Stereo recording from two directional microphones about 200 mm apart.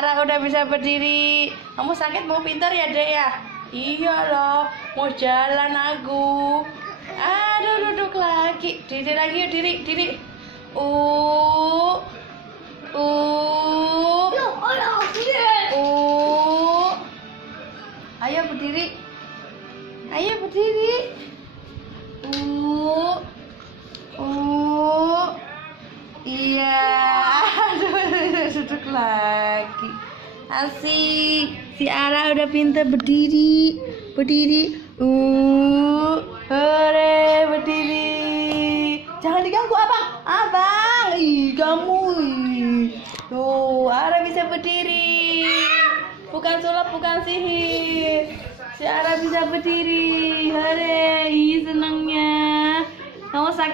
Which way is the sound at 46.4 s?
20° right (ahead or behind).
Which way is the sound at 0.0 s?
25° right (ahead or behind).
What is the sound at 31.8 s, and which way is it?
A woman's voice, centre (ahead or behind).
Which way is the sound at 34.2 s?
15° left (ahead or behind).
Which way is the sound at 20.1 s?
30° right (ahead or behind).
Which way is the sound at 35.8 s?
5° right (ahead or behind).